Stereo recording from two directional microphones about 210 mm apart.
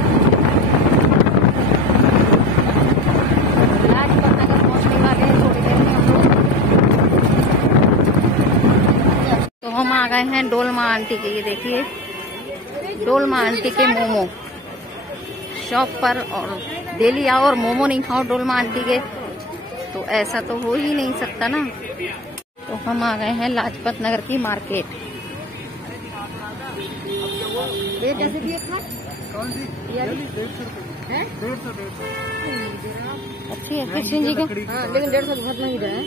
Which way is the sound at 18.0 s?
Centre (ahead or behind).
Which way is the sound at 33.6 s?
10° left (ahead or behind).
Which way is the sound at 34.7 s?
50° right (ahead or behind).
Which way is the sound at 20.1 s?
Centre (ahead or behind).